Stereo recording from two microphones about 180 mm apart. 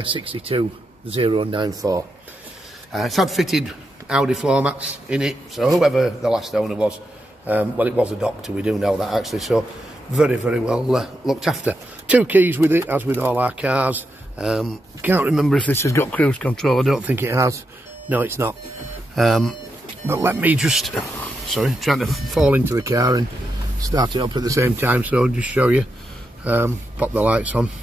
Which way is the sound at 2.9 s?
Centre (ahead or behind).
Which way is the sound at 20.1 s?
15° right (ahead or behind).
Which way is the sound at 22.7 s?
20° right (ahead or behind).